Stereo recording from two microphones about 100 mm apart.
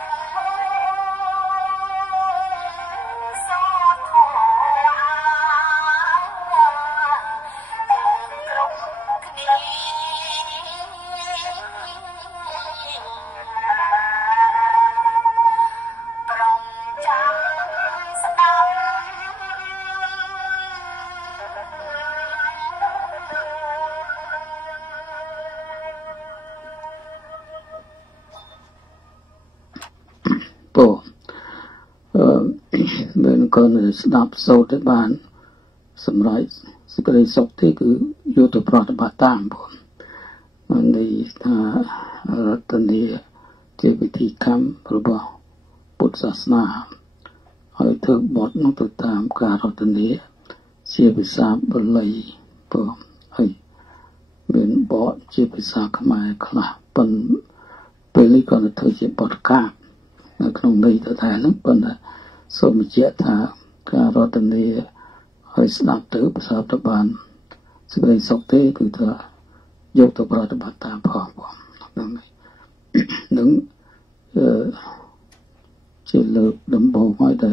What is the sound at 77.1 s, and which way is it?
Speech, 40° left (ahead or behind).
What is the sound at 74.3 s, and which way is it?
Dog, 40° left (ahead or behind).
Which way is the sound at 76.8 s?
50° left (ahead or behind).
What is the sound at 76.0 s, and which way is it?
Speech, 40° left (ahead or behind).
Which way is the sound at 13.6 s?
15° left (ahead or behind).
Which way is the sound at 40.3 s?
45° left (ahead or behind).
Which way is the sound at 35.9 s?
40° left (ahead or behind).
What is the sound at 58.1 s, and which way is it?
Speech, 40° left (ahead or behind).